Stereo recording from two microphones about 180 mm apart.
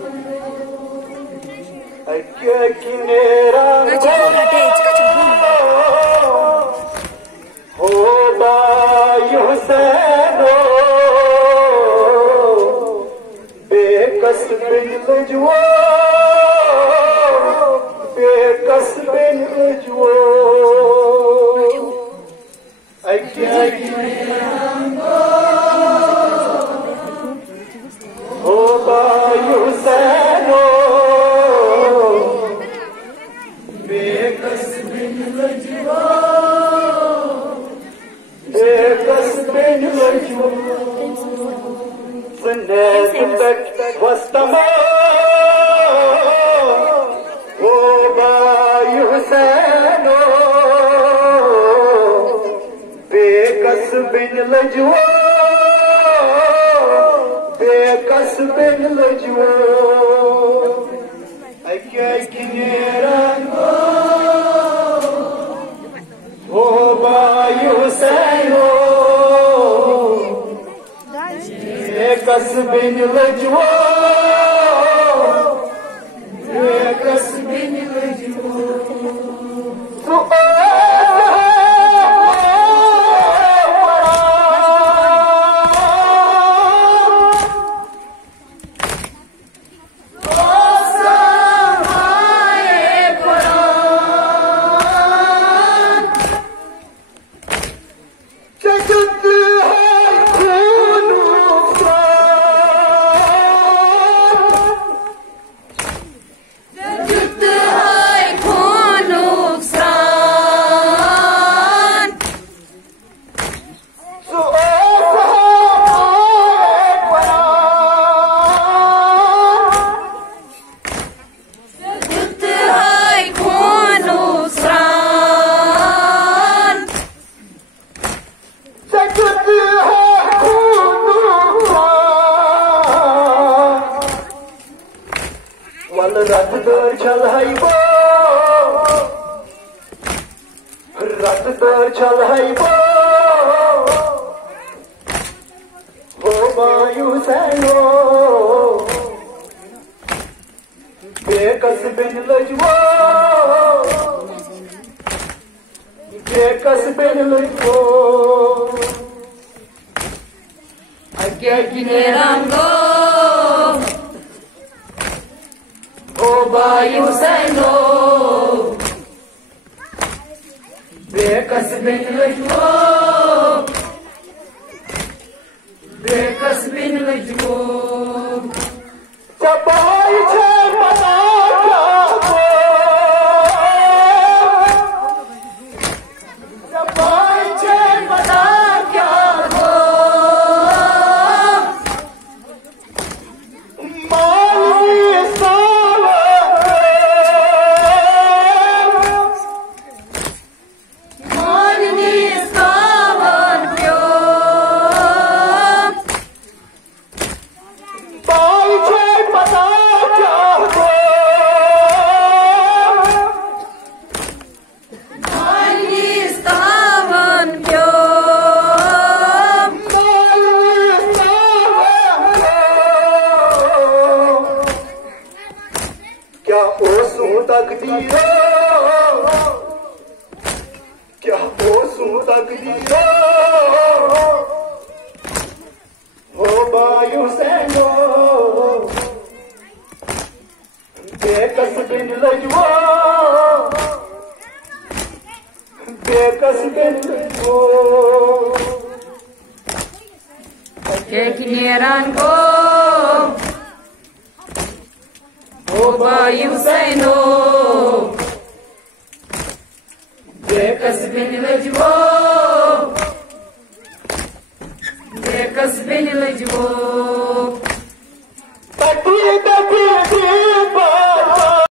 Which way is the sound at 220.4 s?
60° right (ahead or behind).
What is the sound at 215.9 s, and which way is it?
Choir, 20° right (ahead or behind).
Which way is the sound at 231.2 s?
65° right (ahead or behind).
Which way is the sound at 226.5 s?
65° right (ahead or behind).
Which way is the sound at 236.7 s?
50° right (ahead or behind).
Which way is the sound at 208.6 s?
35° right (ahead or behind).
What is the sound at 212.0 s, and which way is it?
Music, 35° right (ahead or behind).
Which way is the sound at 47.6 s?
50° right (ahead or behind).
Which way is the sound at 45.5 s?
45° right (ahead or behind).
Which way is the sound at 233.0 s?
60° right (ahead or behind).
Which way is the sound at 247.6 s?
35° right (ahead or behind).